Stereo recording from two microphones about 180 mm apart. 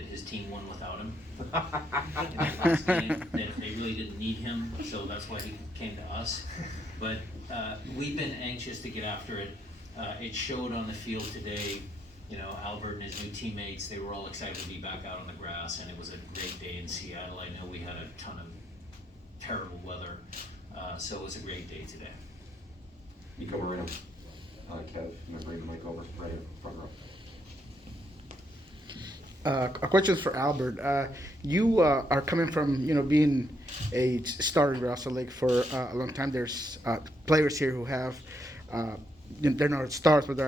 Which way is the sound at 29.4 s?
20° right (ahead or behind).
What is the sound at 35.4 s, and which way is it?
Speech, 5° right (ahead or behind).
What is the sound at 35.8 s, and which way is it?
Speech, 20° right (ahead or behind).